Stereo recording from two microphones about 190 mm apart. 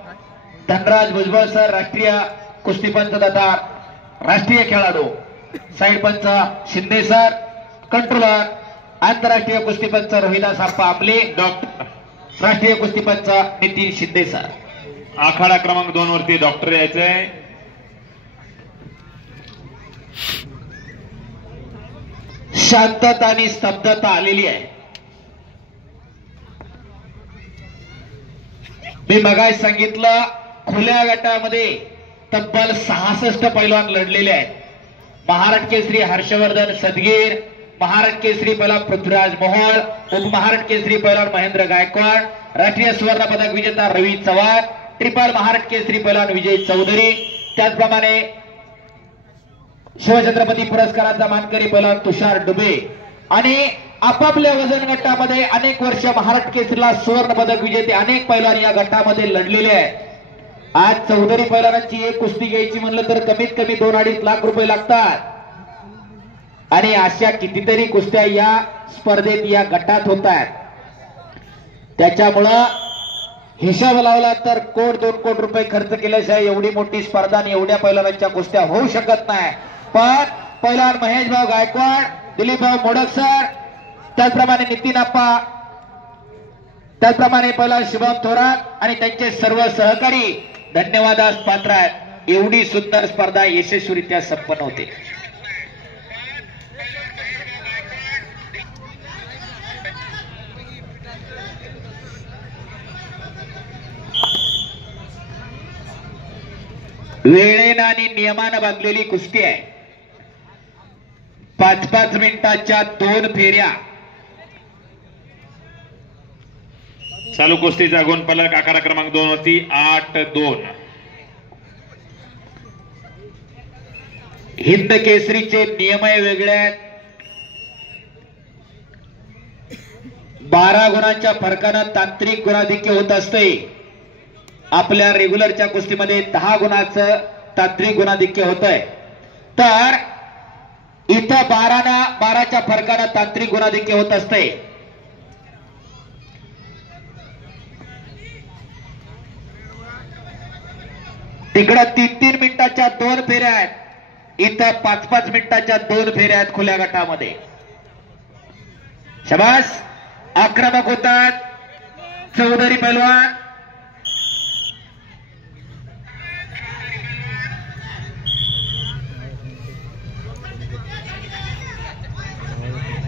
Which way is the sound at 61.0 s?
25° left (ahead or behind).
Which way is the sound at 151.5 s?
20° left (ahead or behind).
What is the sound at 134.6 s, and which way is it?
A man's voice, 20° left (ahead or behind).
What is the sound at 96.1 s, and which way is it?
Vehicle, 85° right.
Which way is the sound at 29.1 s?
20° left (ahead or behind).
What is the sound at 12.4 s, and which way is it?
A man's voice, 20° left (ahead or behind).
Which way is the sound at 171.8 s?
75° right (ahead or behind).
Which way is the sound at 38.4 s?
25° left (ahead or behind).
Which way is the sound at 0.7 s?
20° left (ahead or behind).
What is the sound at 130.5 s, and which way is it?
A man's voice, 25° left (ahead or behind).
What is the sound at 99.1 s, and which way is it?
Hubbub, 90° right.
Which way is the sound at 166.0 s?
90° right.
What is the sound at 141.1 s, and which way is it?
A man's voice, 25° left (ahead or behind).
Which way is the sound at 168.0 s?
80° right.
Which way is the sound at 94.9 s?
75° right (ahead or behind).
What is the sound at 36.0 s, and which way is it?
A man's voice, 25° left (ahead or behind).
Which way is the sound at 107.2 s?
20° left (ahead or behind).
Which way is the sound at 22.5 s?
20° left (ahead or behind).